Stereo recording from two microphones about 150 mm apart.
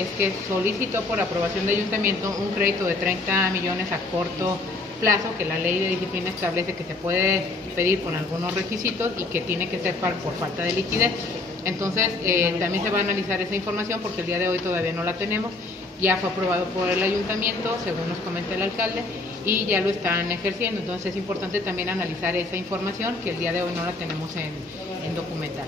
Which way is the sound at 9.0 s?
15° right (ahead or behind).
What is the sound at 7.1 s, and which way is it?
Speech, 15° right (ahead or behind).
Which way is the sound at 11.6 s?
20° right (ahead or behind).